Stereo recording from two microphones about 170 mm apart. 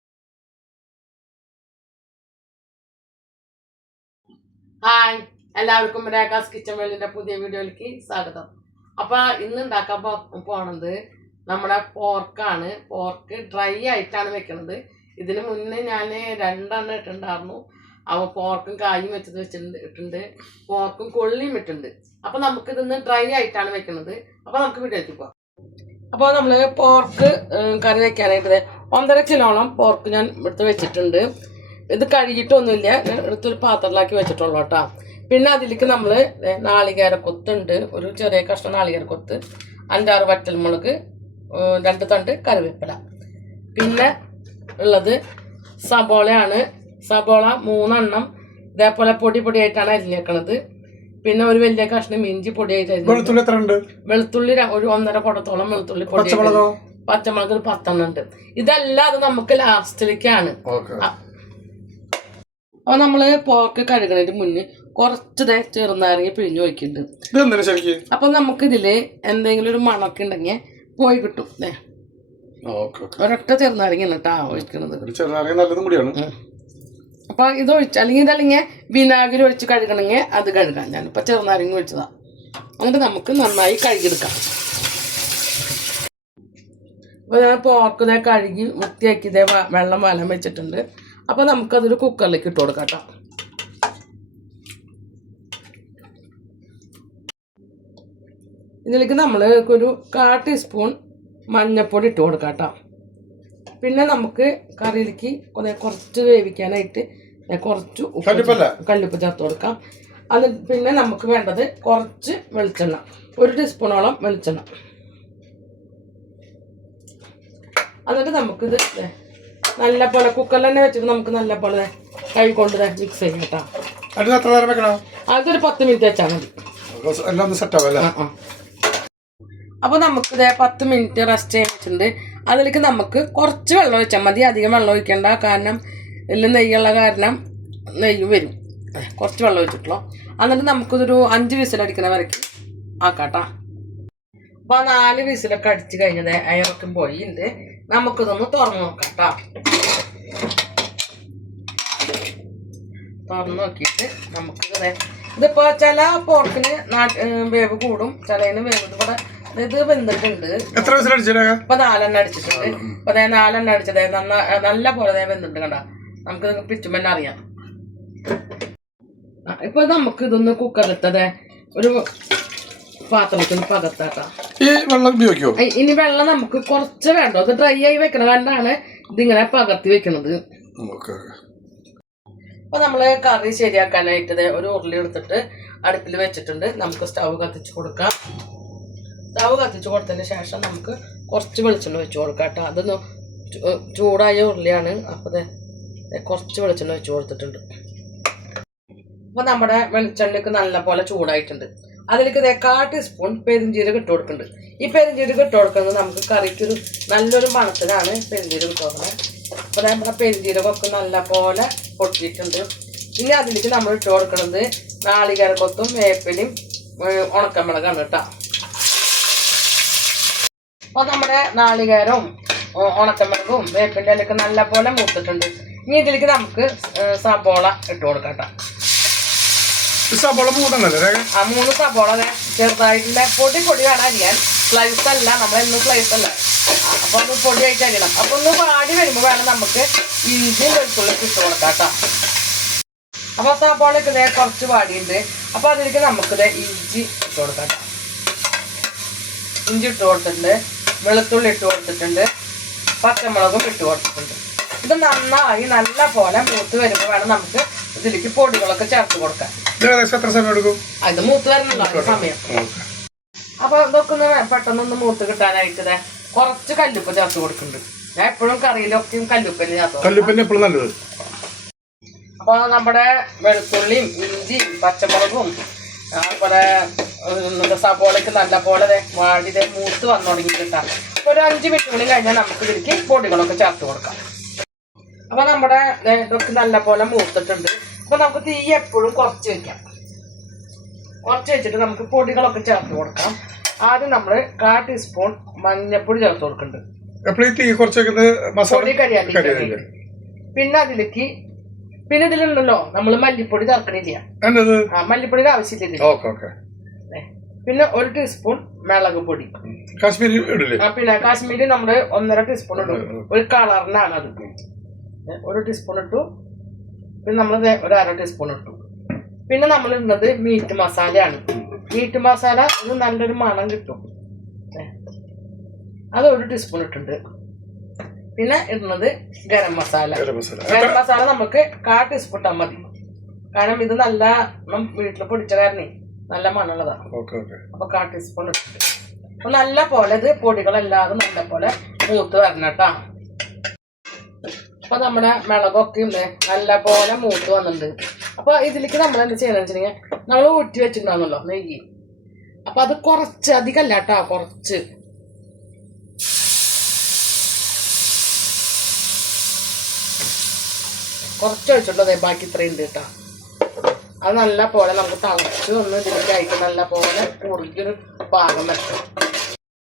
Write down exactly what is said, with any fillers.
Hi, എല്ലാവർക്കും രേഖാസ് kitchen വേൾഡിൻ്റെ പുതിയ വീഡിയോയിലേക്ക് സ്വാഗതം. അപ്പോൾ ഇന്ന് ഉണ്ടാക്കാൻ പോണത് നമ്മുടെ പോർക്കാണ്. പോർക്ക് ഡ്രൈ ആയിട്ടാണ് വെക്കുന്നത്. ഇതിന് മുന്നേ ഞാൻ രണ്ടെണ്ണം ഇട്ടുണ്ടായിരുന്നു. അപ്പോൾ പോർക്കും കായും വെച്ചത് വെച്ചിട്ടുണ്ട് ഇട്ടുണ്ട് പോർക്കും കൊള്ളിയും ഇട്ടുണ്ട്. അപ്പോൾ നമുക്കിതൊന്ന് ഡ്രൈ ആയിട്ടാണ് വെക്കുന്നത്. അപ്പോൾ നമുക്ക് വീഡിയോയ്ക്ക് പോകാം. അപ്പോൾ നമ്മൾ പോർക്ക് കറി വെക്കാനായിട്ട് ഒന്നര കിലോളം പോർക്ക് ഞാൻ എടുത്ത് വെച്ചിട്ടുണ്ട്. ഇത് കഴുകിയിട്ടൊന്നുമില്ല, എടുത്തൊരു പാത്രത്തിലാക്കി വെച്ചിട്ടുള്ളൂ കേട്ടോ. പിന്നെ അതിലേക്ക് നമ്മൾ നാളികേരക്കൊത്തുണ്ട്, ഒരു ചെറിയ കഷ്ണം നാളികേരക്കൊത്ത്, അഞ്ചാറ് വറ്റൽമുളക്, രണ്ട് തണ്ട് കറിവേപ്പില. പിന്നെ ഉള്ളത് സബോളയാണ്. സബോള മൂന്നെണ്ണം ഇതേപോലെ പൊടി പൊടിയായിട്ടാണ് അരിഞ്ഞേക്കണത്. പിന്നെ ഒരു വലിയ കഷ്ണം ഇഞ്ചി പൊടിയായിട്ട് അരിഞ്ഞു. വെളുത്തുള്ളി ഒരു ഒന്നര കുടത്തോളം വെളുത്തുള്ളി പൊടി, പച്ചമുളക് ഒരു പത്തെണ്ണം ഉണ്ട്. ഇതെല്ലാം അത് നമുക്ക് ലാസ്റ്റിലേക്കാണ്. അപ്പൊ നമ്മള് പോർക്ക് കഴുകണതിന് മുന്നേ കുറച്ച് ചെറുനാരങ്ങ പിഴിഞ്ഞു വയ്ക്കുന്നുണ്ട്. അപ്പൊ നമുക്ക് ഇതില് എന്തെങ്കിലും ഒരു മണൊക്കെ ഉണ്ടെങ്കിൽ പോയി കിട്ടും. ഒരൊറ്റ ചെറുനാരങ്ങ കേട്ടാ ഒഴിക്കണത്. അപ്പൊ ഇത് ഒഴിച്ച അല്ലെങ്കിൽ ഇതല്ലെങ്കിൽ വിനാഗിരി ഒഴിച്ച് കഴുകണമെങ്കിൽ അത് കഴുകാം. ഞാനിപ്പോ ചെറുനാരങ്ങ ഒഴിച്ചതാ. എന്നിട്ട് നമുക്ക് നന്നായി കഴുകിയെടുക്കാം. അപ്പൊ ഞാൻ പോർക്ക് ഇതേ കഴുകി വൃത്തിയാക്കി ഇതേ വെള്ളം വലം വെച്ചിട്ടുണ്ട്. അപ്പോൾ നമുക്കതൊരു കുക്കറിലേക്ക് ഇട്ട് കൊടുക്കാം കേട്ടോ. ഇതിലേക്ക് നമ്മൾ ഒരു കാ ടീസ്പൂൺ മഞ്ഞൾപ്പൊടി ഇട്ട് കൊടുക്കാം കേട്ടോ. പിന്നെ നമുക്ക് കറിയിലേക്ക് കുറച്ച് വേവിക്കാനായിട്ട് കുറച്ച് ഉപ്പ് കല്ലുപ്പ് ചേർത്ത് കൊടുക്കാം. അത് പിന്നെ നമുക്ക് വേണ്ടത് കുറച്ച് വെളിച്ചെണ്ണ, ഒരു ടീസ്പൂണോളം വെളിച്ചെണ്ണ. എന്നിട്ട് നമുക്കിത് നല്ല പോലെ കുക്കറിൽ തന്നെ വെച്ചിട്ട് നമുക്ക് നല്ല പോലെ കൈ കൊണ്ട് മിക്സ് ചെയ്യാം കേട്ടോ. അതൊരു പത്ത് മിനിറ്റ് വെച്ചാൽ മതി. അപ്പൊ നമുക്ക് ഇതേ പത്ത് മിനിറ്റ് റെസ്റ്റ് ചെയ്യാൻ വെച്ചിട്ടുണ്ട്. അതിലേക്ക് നമുക്ക് കുറച്ച് വെള്ളം ഒഴിച്ചാൽ മതി, അധികം വെള്ളം ഒഴിക്കണ്ട. കാരണം ഇതിൽ നെയ്യുള്ള കാരണം നെയ്യ് വരും. കുറച്ച് വെള്ളം ഒഴിച്ചിട്ടുള്ളൂ. എന്നിട്ട് നമുക്കിതൊരു അഞ്ച് വിസിലടിക്കണ വരയ്ക്ക് ആക്കാട്ടാ. അപ്പൊ നാല് വിസിലൊക്കെ അടിച്ച് കഴിഞ്ഞത് അയറൊക്കെ പോയിട്ടുണ്ട്. നമുക്കിതൊന്ന് തുറന്ന് നോക്കാം കേട്ടോ. തുറന്ന് നോക്കിയിട്ട് നമുക്ക് ഇതിപ്പോ ചില പോർക്കിന് വേവ് കൂടും, ചിലതിന് വേവ് ഇവിടെ ഇത് വെന്തിട്ടുണ്ട്. ഇപ്പൊ നാലെണ്ണ അടിച്ചിട്ടുണ്ട്. ഇപ്പൊ അതായത് നാലെണ്ണ അടിച്ചത് നല്ല പോലെ വെന്തിട്ടുണ്ട് കണ്ട. നമുക്ക് പിച്ചുമ്പന്നെ അറിയാം. ഇപ്പൊ നമുക്ക് ഇതൊന്ന് കുക്കറിലിട്ടത് ഒരു പാത്രത്തിന് പകർത്താട്ടോ. ഇനി വെള്ളം നമുക്ക് കുറച്ച് വേണ്ടോ, അത് ഡ്രൈ ആയി വെക്കണ കണ്ടാണ് ഇതിങ്ങനെ പകർത്തി വെക്കണത്. അപ്പൊ നമ്മള് കറി ശരിയാക്കാനായിട്ട് ഒരു ഉരുളി എടുത്തിട്ട് അടുപ്പിൽ വെച്ചിട്ടുണ്ട്. നമുക്ക് സ്റ്റവ് കത്തിച്ച് കൊടുക്കാം. സ്റ്റവ് കത്തിച്ച് കൊടുത്തതിന് ശേഷം നമുക്ക് കുറച്ച് വെളിച്ചെണ്ണ വെച്ച് കൊടുക്കാം കേട്ടോ. അതൊന്ന് ചൂടായ ഉരുളിയാണ്. അപ്പൊ കുറച്ച് വെളിച്ചെണ്ണ വെച്ച് കൊടുത്തിട്ടുണ്ട്. അപ്പോൾ നമ്മുടെ വെളിച്ചെണ്ണയ്ക്ക് നല്ലപോലെ ചൂടായിട്ടുണ്ട്. അതിലേക്ക് ഇതേ കാ ടീസ്പൂൺ പെരുംജീരകം ഇട്ട് കൊടുക്കുന്നുണ്ട്. ഈ പെരുംജീരകം ഇട്ട് കൊടുക്കുന്നത് നമുക്ക് കറിക്കൊരു നല്ലൊരു മണത്തിലാണ് പെരുംജീരകം ഇട്ട് കൊടുക്കുന്നത്. അപ്പോൾ നമ്മുടെ പെരുംജീരകമൊക്കെ നല്ലപോലെ പൊട്ടിയിട്ടുണ്ട്. ഇനി അതിലേക്ക് നമ്മൾ ഇട്ട് കൊടുക്കുന്നത് നാളികേരക്കൊത്തും വേപ്പിലയും ഉണക്കമുളകാണ് കേട്ടോ. അപ്പോൾ നമ്മുടെ നാളികേരവും ഉണക്കമുളകും വേപ്പിൻ്റെ അതിലേക്ക് നല്ലപോലെ മൂത്തിട്ടുണ്ട്. ഇനി ഇതിലേക്ക് നമുക്ക് സബോള ഇട്ട് കൊടുക്കാം കേട്ടോ. സബോള മൂന്നല്ലേ? ആ മൂന്ന് സബോള ചെറുതായിട്ടുള്ള പൊടി പൊടിയാണ് അരിയാൻ, സ്ലൈസ് അല്ല, നമ്മളെന്നും സ്ലൈസ് അല്ല. അപ്പോൾ ഒന്ന് പൊടിയായിട്ട് അരിയണം. അപ്പോൾ ഒന്ന് വാടി വരുമ്പോൾ വേണം നമുക്ക് ഇഞ്ചിയും വെളുത്തുള്ളിയൊക്കെ ഇട്ട് കൊടുക്കാം കേട്ടോ. അപ്പോൾ സബോളയൊക്കെ ഇതേ കുറച്ച് വാടിയുണ്ട്. അപ്പോൾ അതിലേക്ക് നമുക്കിത് ഇഞ്ചി ഇട്ട് കൊടുക്കാം കേട്ടോ. ഇഞ്ചി ഇട്ട് കൊടുത്തിട്ടുണ്ട്, വെളുത്തുള്ളി ഇട്ട് കൊടുത്തിട്ടുണ്ട്, പച്ചമുളകും ഇട്ട് കൊടുത്തിട്ടുണ്ട്. ഇത് നന്നായി നല്ല പോലെ മൂത്ത് വരുമ്പോൾ വേണം നമുക്ക് ഇതിലേക്ക് പൊടികളൊക്കെ ചേർത്ത് കൊടുക്കാൻ. അത് മൂത്ത് വരുന്നുള്ള സമയം. അപ്പൊ ഇതൊക്കെ ഒന്ന് പെട്ടെന്നൊന്ന് മൂത്ത് കിട്ടാനായിട്ട് കുറച്ച് കല്ലുപ്പ് ചേർത്ത് കൊടുക്കുന്നുണ്ട്. ഞാൻ എപ്പോഴും കറിയിലൊക്കെയും കല്ലുപ്പന്നെ ചേർത്ത്. അപ്പൊ നമ്മുടെ വെളുത്തുള്ളിയും ഇഞ്ചിയും പച്ചമുളകും അതുപോലെ സബോളയ്ക്ക് നല്ല പോലെ വാടി മൂത്ത് വന്നു തുടങ്ങിയിട്ടാ. അപ്പൊ ഒരു അഞ്ച് മിനിറ്റ് കൂടി കഴിഞ്ഞാൽ നമുക്ക് ഇതിലേക്ക് പൊടികളൊക്കെ ചേർത്ത് കൊടുക്കാം. അപ്പൊ നമ്മുടെ ഇതൊക്കെ നല്ല പോലെ മൂത്തിട്ടുണ്ട്. അപ്പൊ നമുക്ക് തീ എപ്പോഴും കുറച്ച് വെക്കാം. കുറച്ച് വെച്ചിട്ട് നമുക്ക് പൊടികളൊക്കെ ചേർത്ത് കൊടുക്കാം. ആദ്യം നമ്മൾ കാ ടീസ്പൂൺ മഞ്ഞപ്പൊടി ചേർത്ത് കൊടുക്കുന്നുണ്ട്, പൊടി കരിയാൻ. പിന്നെ അതിലേക്ക് പിന്നെ ഇതിലുണ്ടല്ലോ നമ്മൾ മല്ലിപ്പൊടി ചേർക്കണില്ല, ആ മല്ലിപ്പൊടിയുടെ ആവശ്യമില്ല. പിന്നെ ഒരു ടീസ്പൂൺ മുളക് പൊടി, കാശ്മീരി. പിന്നെ കാശ്മീരി നമ്മള് ഒന്നര ടീസ്പൂൺ ഇടും, ഒരു കളറിനാണ് അത്. ഒരു ടീസ്പൂൺ ഇട്ടു. പിന്നെ നമ്മൾ ഒരു അര ടീസ്പൂൺ ഇട്ടു. പിന്നെ നമ്മൾ ഇടുന്നത് മീറ്റ് മസാലയാണ്. മീറ്റ് മസാല ഇത് നല്ലൊരു മണം കിട്ടും, അത് ഒരു ടീസ്പൂൺ ഇട്ടുണ്ട്. പിന്നെ ഇടുന്നത് ഗരം മസാല. ഗരം മസാല നമുക്ക് കാ ടീസ്പൂൺ ഇട്ടാൽ മതി, കാരണം ഇത് നല്ല വീട്ടിൽ പൊടിച്ച കാരണേ നല്ല മണമുള്ളതാണ്. അപ്പൊ കാ ടീസ്പൂൺ ഇട്ടിട്ട് അപ്പൊ നല്ല പോലെ ഇത് പൊടികളല്ലാതെ നല്ല പോലെ മൂത്ത് വരണം കേട്ടാ. അപ്പൊ നമ്മുടെ മുളകൊക്കെ നല്ല പോലെ മൂത്ത് വന്നിട്ടുണ്ട്. അപ്പൊ ഇതിലേക്ക് നമ്മൾ എന്താ ചെയ്യണമെന്ന് വെച്ചിട്ടുണ്ടെങ്കിൽ നമ്മൾ ഊറ്റി വെച്ചിട്ടുണ്ടാവുന്നല്ലോ നെയ്യ്, അപ്പൊ അത് കുറച്ച് അധികം അല്ല കേട്ടോ, കുറച്ച് കുറച്ച് ഒഴിച്ചിട്ടുള്ളൂ. അതെ ബാക്കി ഇത്രയും ഉണ്ട് കേട്ടോ. അത് നല്ല പോലെ നമുക്ക് തിളച്ച് ഒന്ന് ഇതിലേക്ക് ആയിട്ട് നല്ല പോലെ കുറുകിയൊരു പാകം വെക്കണം.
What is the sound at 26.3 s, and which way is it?
A woman's voice, 65° left (ahead or behind).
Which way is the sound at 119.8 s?
50° right (ahead or behind).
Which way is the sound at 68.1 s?
55° right (ahead or behind).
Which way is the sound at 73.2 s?
60° right (ahead or behind).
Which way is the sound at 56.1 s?
10° left (ahead or behind).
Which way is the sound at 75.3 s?
5° right (ahead or behind).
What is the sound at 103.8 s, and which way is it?
Speech, 60° right (ahead or behind).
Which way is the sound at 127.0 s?
Centre (ahead or behind).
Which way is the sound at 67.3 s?
Centre (ahead or behind).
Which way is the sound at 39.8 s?
65° left (ahead or behind).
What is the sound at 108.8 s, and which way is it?
Speech, 55° right (ahead or behind).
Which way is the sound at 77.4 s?
55° right (ahead or behind).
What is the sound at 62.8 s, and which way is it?
A woman's voice, 60° right (ahead or behind).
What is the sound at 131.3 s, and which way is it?
Speech, 55° right (ahead or behind).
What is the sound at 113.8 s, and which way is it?
Speech, 60° right (ahead or behind).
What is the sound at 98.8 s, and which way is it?
A woman's voice, 80° right.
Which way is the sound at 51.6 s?
50° left (ahead or behind).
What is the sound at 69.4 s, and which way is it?
A woman's voice, 55° right (ahead or behind).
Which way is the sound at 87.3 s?
75° right (ahead or behind).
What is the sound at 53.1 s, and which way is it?
A man's voice, 10° left (ahead or behind).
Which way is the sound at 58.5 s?
55° left (ahead or behind).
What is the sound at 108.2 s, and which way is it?
Speech, 5° left (ahead or behind).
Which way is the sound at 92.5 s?
65° right (ahead or behind).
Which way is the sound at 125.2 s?
50° right (ahead or behind).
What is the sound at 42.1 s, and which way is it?
Speech, 55° left (ahead or behind).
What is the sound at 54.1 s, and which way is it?
Speech, 50° left (ahead or behind).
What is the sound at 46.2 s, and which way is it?
Speech, 45° left (ahead or behind).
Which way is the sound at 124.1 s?
Centre (ahead or behind).